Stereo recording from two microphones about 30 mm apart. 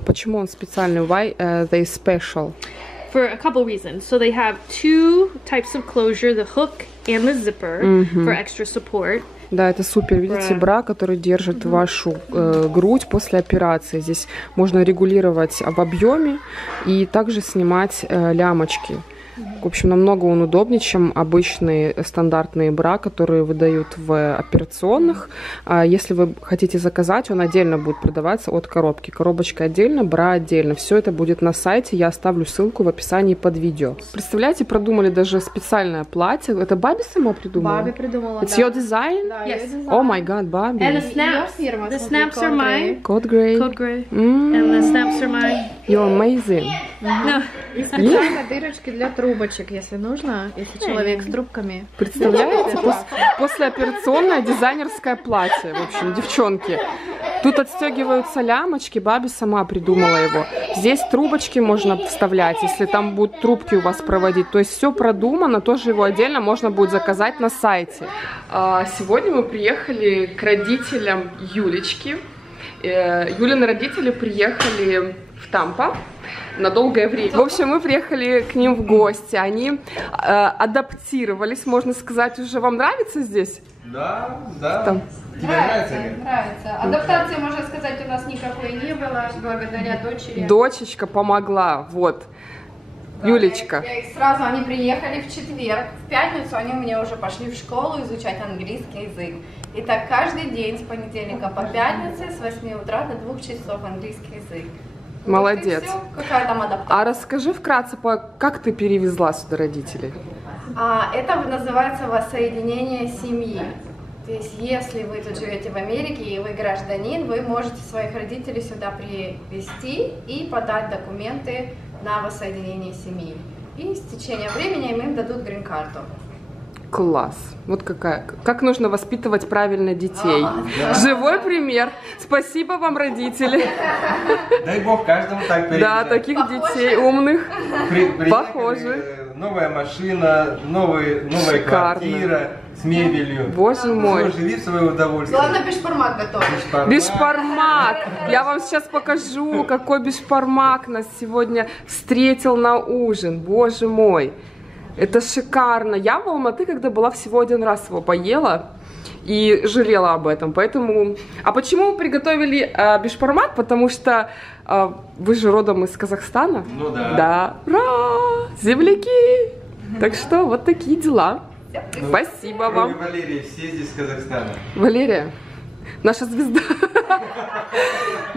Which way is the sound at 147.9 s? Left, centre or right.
Centre.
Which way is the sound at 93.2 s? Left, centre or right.
Centre.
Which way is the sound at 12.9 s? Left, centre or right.
Right.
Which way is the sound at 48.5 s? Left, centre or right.
Right.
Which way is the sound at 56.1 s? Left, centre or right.
Centre.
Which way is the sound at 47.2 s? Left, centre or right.
Left.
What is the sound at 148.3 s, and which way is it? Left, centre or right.
Speech, centre.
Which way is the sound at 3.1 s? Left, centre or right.
Left.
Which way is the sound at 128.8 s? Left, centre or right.
Centre.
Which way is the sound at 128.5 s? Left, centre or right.
Right.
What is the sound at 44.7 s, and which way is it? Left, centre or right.
Music, left.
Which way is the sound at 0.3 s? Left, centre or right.
Centre.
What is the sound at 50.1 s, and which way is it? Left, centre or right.
A woman's voice, right.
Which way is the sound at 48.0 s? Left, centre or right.
Centre.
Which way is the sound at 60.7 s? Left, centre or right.
Centre.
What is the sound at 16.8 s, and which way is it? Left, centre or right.
Speech, centre.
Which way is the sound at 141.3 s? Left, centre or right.
Centre.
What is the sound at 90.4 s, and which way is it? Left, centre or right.
Speech, centre.